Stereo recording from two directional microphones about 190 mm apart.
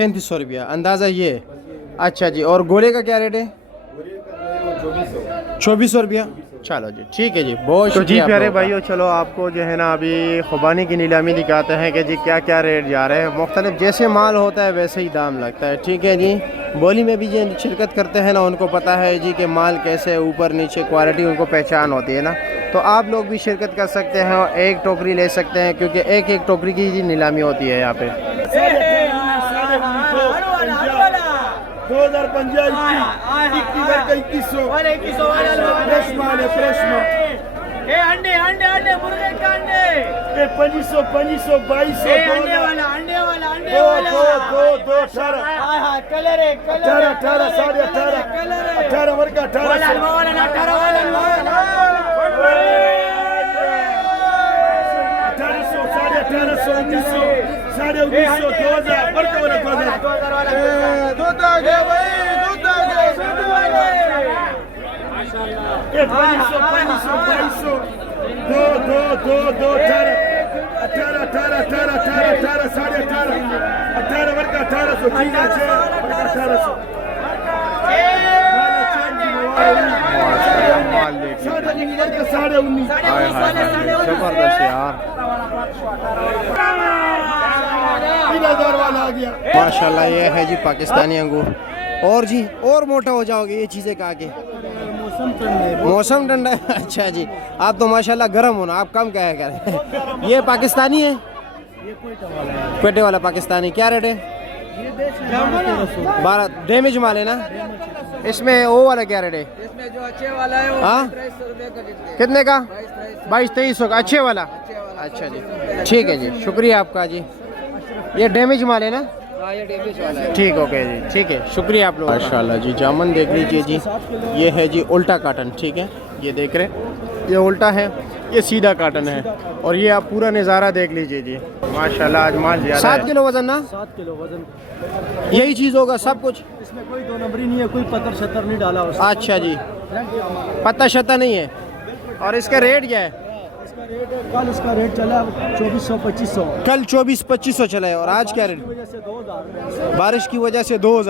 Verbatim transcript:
पैंतीस सौ रुपया अंदाज़ा ये। अच्छा जी, और गोले का क्या रेट है? चौबीस सौ रुपया। चलो जी ठीक है जी, बहुत तो जी प्यारे भाइयों, चलो आपको जो है ना अभी खुबानी की नीलामी दिखाते हैं कि जी क्या क्या रेट जा रहे हैं। मुख्तलिफ जैसे माल होता है वैसे ही दाम लगता है, ठीक है जी। बोली में भी जो शिरकत करते हैं ना उनको पता है जी कि माल कैसे ऊपर नीचे क्वालिटी उनको पहचान होती है ना, तो आप लोग भी शिरकत कर सकते हैं और एक टोकरी ले सकते हैं क्योंकि एक एक टोकरी की जी नीलामी होती है यहाँ पे। दो हजार पंजा इक्कीस सौ अंडे अंडे अंडे मुर्गे का अंडे पच्चीस सौ पच्चीस सौ बाईस सौ अंडे वाला अंडे वाला अंडे वाला दो दो दो अठारह कलर है अठारह अठारह साढ़े अठारह अठारह वर्ग का अठारह अठारह अठारह सौ साढ़े अठारह सौ उन्नीस सौ साढ़े उन्नीस सौ दो हजार वर्ग वाला दो हजार पच्चीस सौ पच्चीस सौ बाईस सौ दो दो दो दो अठारह अठारह अठारह अठारह अठारह अठारह साढ़े अठारह अठारह वर्ग अठारह सौ अठारह सौ साढ़े उन्नीस जबरदस्त यार, तीन हजार वाला आ गया माशाल्लाह। ये है जी पाकिस्तानी अंगूर। और जी और मोटा हो जाओगे ये चीज़ें खा के, मौसम ठंडा है। अच्छा जी, आप तो माशाल्लाह गर्म हो ना, आप कम क्या करें। ये पाकिस्तानी है, ये पेटे वाला पाकिस्तानी। क्या रेट है? बारह डैमेज माल है ना। इसमें वो वाला क्या रेट है? इसमें जो अच्छे वाला है वो कितने का? बाईस तेईस सौ का अच्छे वाला। अच्छा जी ठीक है जी, शुक्रिया आपका जी। ये डैमेज माल है ना? ठीक ओके जी, ठीक है, शुक्रिया आप लोग। माशाल्लाह जी, जामुन देख लीजिए जी, ये है जी उल्टा काटन, ठीक है, ये देख रहे ये उल्टा है, ये सीधा काटन है। और ये आप पूरा नज़ारा देख लीजिए जी, माशाल्लाह आज माल ज़्यादा है। सात किलो वजन ना? सात किलो वजन, यही चीज़ होगा सब कुछ। इसमें कोई दो नंबरी नहीं है, कोई पत्थर शत्तर नहीं डाला उसमें। अच्छा जी, पत्ता शत्ता नहीं है। और इसका रेट क्या है? इसका रेट है, कल इसका रेट चला चौबीस सौ पच्चीस सौ, कल चौबीस पच्चीस सौ चला है। और आज क्या रेट? बारिश की वजह से दो हज़ार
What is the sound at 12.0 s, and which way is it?
A man's voice, 15° left (ahead or behind).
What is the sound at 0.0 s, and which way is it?
Speech, 35° left (ahead or behind).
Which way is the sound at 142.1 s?
10° left (ahead or behind).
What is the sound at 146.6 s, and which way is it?
Speech, 40° left (ahead or behind).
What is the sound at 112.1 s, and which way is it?
Speech, 20° left (ahead or behind).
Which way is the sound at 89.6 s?
35° left (ahead or behind).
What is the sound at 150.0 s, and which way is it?
Speech, 40° left (ahead or behind).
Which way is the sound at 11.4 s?
Centre (ahead or behind).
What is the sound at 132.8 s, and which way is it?
Speech, 20° left (ahead or behind).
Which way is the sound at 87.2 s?
10° left (ahead or behind).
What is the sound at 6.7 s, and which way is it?
Speech, 20° left (ahead or behind).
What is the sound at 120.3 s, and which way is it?
Speech, 20° left (ahead or behind).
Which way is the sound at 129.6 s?
25° left (ahead or behind).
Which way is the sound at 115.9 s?
25° left (ahead or behind).